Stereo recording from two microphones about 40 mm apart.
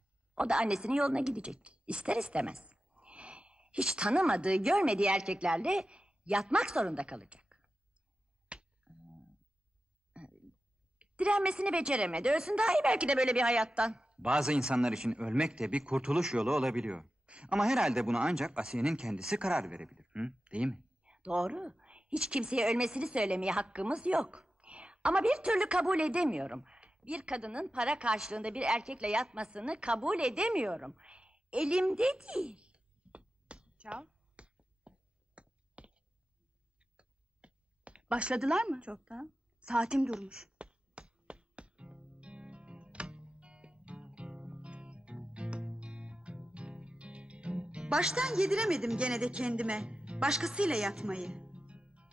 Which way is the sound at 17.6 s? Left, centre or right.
Centre.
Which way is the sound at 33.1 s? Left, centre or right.
Right.